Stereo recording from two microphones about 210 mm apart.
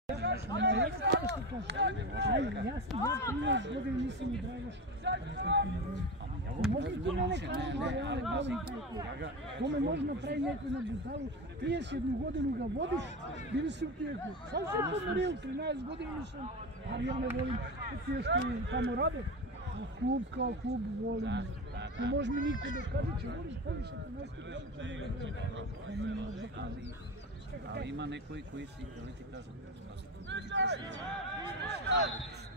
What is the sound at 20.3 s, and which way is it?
A man's voice, 55° right (ahead or behind).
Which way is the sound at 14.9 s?
55° right (ahead or behind).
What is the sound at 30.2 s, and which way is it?
A man's voice, 60° right (ahead or behind).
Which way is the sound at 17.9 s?
55° right (ahead or behind).